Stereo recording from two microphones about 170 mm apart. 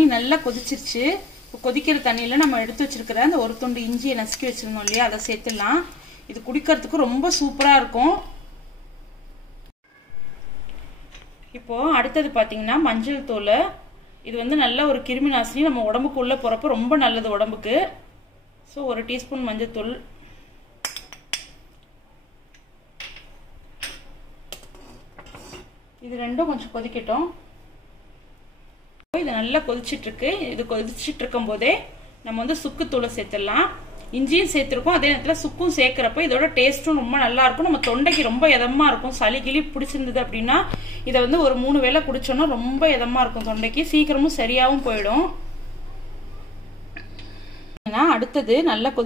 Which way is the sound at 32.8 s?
50° left (ahead or behind).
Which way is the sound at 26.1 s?
40° left (ahead or behind).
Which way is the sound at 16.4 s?
40° left (ahead or behind).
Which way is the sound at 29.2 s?
45° left (ahead or behind).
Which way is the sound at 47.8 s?
Centre (ahead or behind).